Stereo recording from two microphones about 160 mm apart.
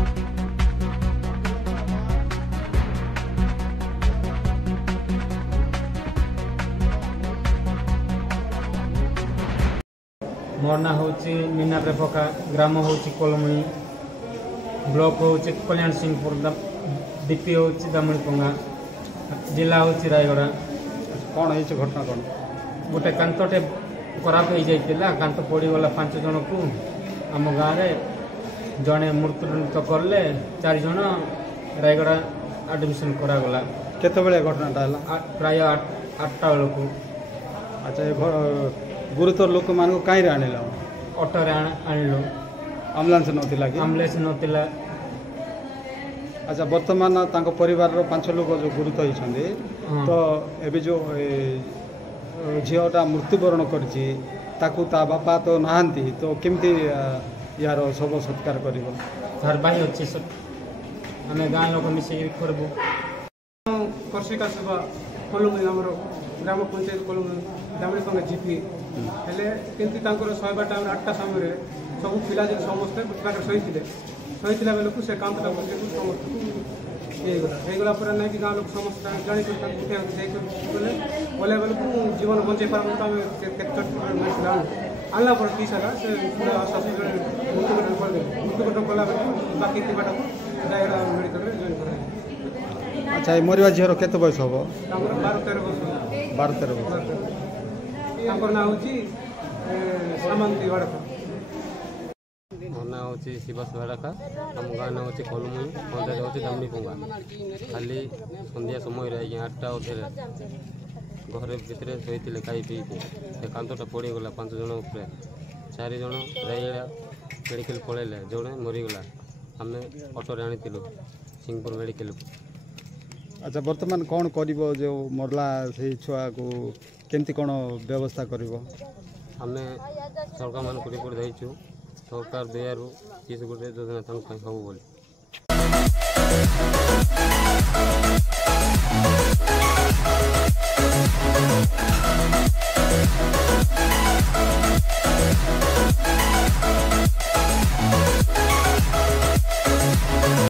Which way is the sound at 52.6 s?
Centre (ahead or behind).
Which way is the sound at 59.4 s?
20° right (ahead or behind).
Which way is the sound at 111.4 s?
Centre (ahead or behind).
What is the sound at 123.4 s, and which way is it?
Speech, centre (ahead or behind).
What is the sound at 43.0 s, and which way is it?
A man's voice, centre (ahead or behind).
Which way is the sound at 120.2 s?
5° right (ahead or behind).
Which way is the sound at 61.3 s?
20° right (ahead or behind).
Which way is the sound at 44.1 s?
15° right (ahead or behind).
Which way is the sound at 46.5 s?
Centre (ahead or behind).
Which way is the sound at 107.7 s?
5° right (ahead or behind).